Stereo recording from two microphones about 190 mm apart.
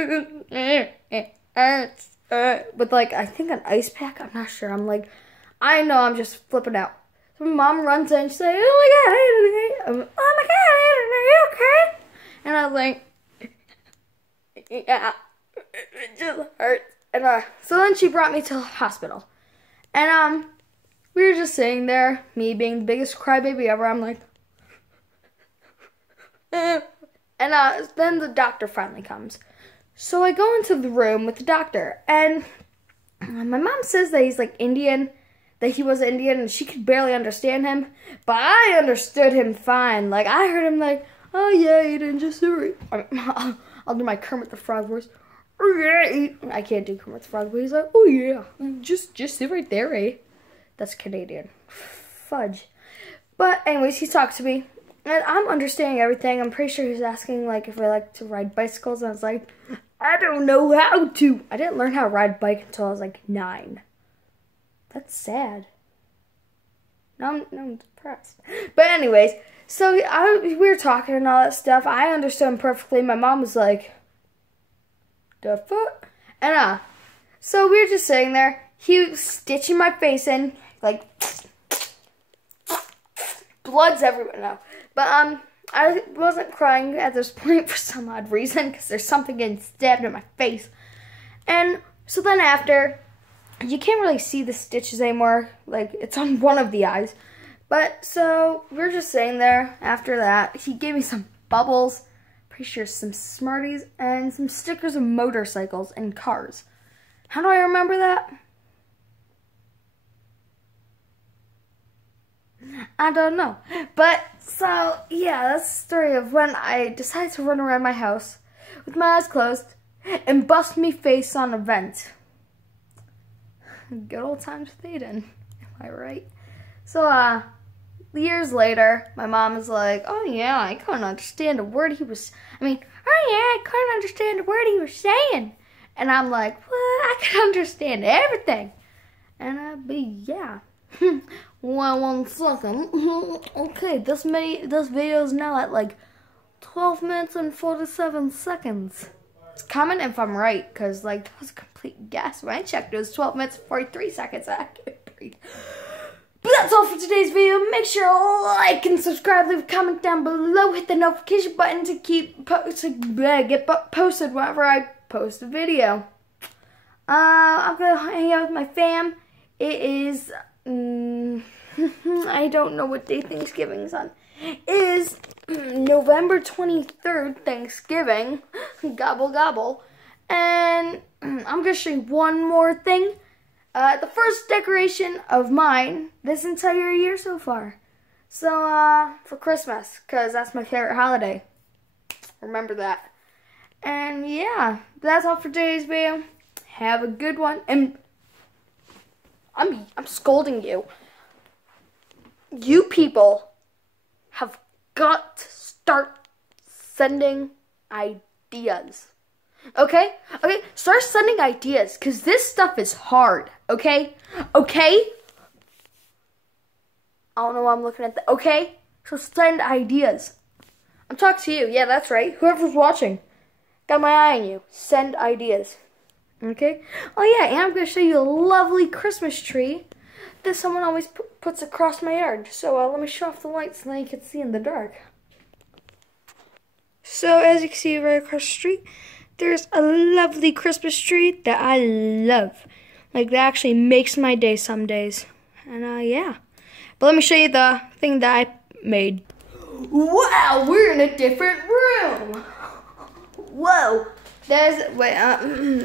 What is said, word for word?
with like, I think an ice pack. I'm not sure. I'm like, I know I'm just flipping out. So my mom runs in, she's like, oh my god, I'm, oh my god, are you okay? And I was like, yeah, it just hurts. And uh, so then she brought me to the hospital. And um, we were just sitting there, me being the biggest crybaby ever. I'm like, and uh, then the doctor finally comes. So I go into the room with the doctor, and my mom says that he's like Indian, that he was Indian, and she could barely understand him, but I understood him fine. Like, I heard him like, oh yeah, Aiden, just sorry. I'll do my Kermit the Frog voice. Oh yeah, I can't do Kermit the Frog, but he's like, oh yeah, just, just sit right there, eh? That's Canadian. Fudge. But anyways, he talked to me. And I'm understanding everything. I'm pretty sure he's asking, like, if I like to ride bicycles. And I was like, I don't know how to. I didn't learn how to ride a bike until I was, like, nine. That's sad. Now I'm, now I'm depressed. But anyways, so I, we were talking and all that stuff. I understood him perfectly. My mom was like, the fuck? And, uh, so we were just sitting there. He was stitching my face in, like, blood's everywhere now. But, um, I wasn't crying at this point for some odd reason, because there's something getting stabbed in my face. And so then after, you can't really see the stitches anymore. Like, it's on one of the eyes. But, so, we we're just sitting there. After that, he gave me some bubbles, pretty sure some Smarties, and some stickers of motorcycles and cars. How do I remember that? I don't know. But, so, yeah, that's the story of when I decided to run around my house with my eyes closed and bust me face on a vent. Good old times with Aiden. Am I right? So, uh, years later, my mom was like, oh yeah, I couldn't understand a word he was, I mean, oh yeah, I couldn't understand a word he was saying. And I'm like, well, I can understand everything. And I'd be, yeah. Well, one second. Okay, this may this video is now at like twelve minutes and forty-seven seconds. Comment if I'm right, because like that was a complete guess. When I checked, it was twelve minutes and forty-three seconds. I can't breathe. But that's all for today's video. Make sure to like and subscribe. Leave a comment down below. Hit the notification button to keep po to get posted whenever I post a video. Uh, I'm gonna hang out with my fam. It is. Mm, I don't know what day Thanksgiving's on. It is November twenty-third, Thanksgiving. Gobble gobble. And I'm gonna show you one more thing. Uh, the first decoration of mine this entire year so far. So, uh, for Christmas, because that's my favorite holiday. Remember that. And yeah, that's all for today's video. Have a good one. And I'm, I'm scolding you. You people have got to start sending ideas. Okay? Okay? Start sending ideas, because this stuff is hard. Okay? Okay? I don't know why I'm looking at that. Okay? So send ideas. I'm talking to you. Yeah, that's right. Whoever's watching. Got my eye on you. Send ideas. Okay? Oh yeah, and I'm going to show you a lovely Christmas tree that someone always puts across my yard. So uh, let me show off the lights so that you can see in the dark. So as you can see right across the street, there's a lovely Christmas tree that I love. Like, that actually makes my day some days. And uh, yeah. But let me show you the thing that I made. Wow, we're in a different room. Whoa. There's, wait, uh,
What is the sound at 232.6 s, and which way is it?
Speech, 5° left (ahead or behind).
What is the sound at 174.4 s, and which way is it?
Speech, 10° left (ahead or behind).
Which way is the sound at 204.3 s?
5° left (ahead or behind).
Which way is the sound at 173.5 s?
5° right (ahead or behind).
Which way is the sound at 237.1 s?
Centre (ahead or behind).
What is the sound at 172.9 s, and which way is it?
A woman's voice, 10° left (ahead or behind).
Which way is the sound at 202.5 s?
5° left (ahead or behind).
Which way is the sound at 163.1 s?
10° left (ahead or behind).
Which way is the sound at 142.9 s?
30° left (ahead or behind).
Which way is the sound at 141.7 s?
5° right (ahead or behind).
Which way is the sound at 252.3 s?
5° left (ahead or behind).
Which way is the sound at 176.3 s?
Centre (ahead or behind).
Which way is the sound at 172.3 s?
30° left (ahead or behind).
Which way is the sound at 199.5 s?
15° left (ahead or behind).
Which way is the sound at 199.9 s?
Centre (ahead or behind).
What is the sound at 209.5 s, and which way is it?
A woman's voice, 5° left (ahead or behind).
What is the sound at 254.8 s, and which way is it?
Speech, 45° right (ahead or behind).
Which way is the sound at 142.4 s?
50° left (ahead or behind).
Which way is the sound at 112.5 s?
10° left (ahead or behind).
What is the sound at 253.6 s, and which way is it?
Speech, 5° left (ahead or behind).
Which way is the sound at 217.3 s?
5° left (ahead or behind).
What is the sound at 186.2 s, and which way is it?
A woman's voice, 5° left (ahead or behind).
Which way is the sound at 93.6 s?
Centre (ahead or behind).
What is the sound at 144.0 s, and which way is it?
A woman's voice, 5° right (ahead or behind).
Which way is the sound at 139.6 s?
5° left (ahead or behind).